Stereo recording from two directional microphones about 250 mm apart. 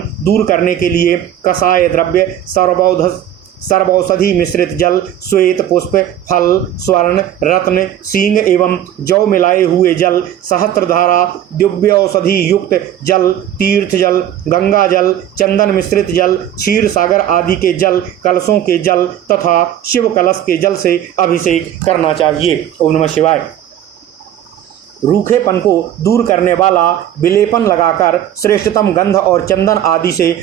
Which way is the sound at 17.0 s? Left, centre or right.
Left.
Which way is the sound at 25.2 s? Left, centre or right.
Centre.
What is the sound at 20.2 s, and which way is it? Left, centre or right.
A man's voice, left.